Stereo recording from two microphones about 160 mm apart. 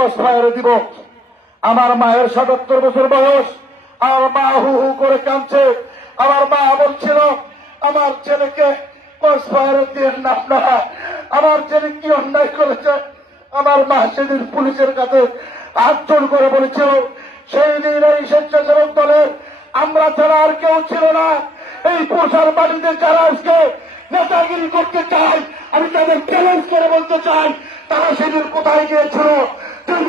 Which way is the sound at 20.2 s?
30° right (ahead or behind).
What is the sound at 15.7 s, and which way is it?
Speech, 25° right (ahead or behind).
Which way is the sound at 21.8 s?
30° right (ahead or behind).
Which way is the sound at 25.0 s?
40° right (ahead or behind).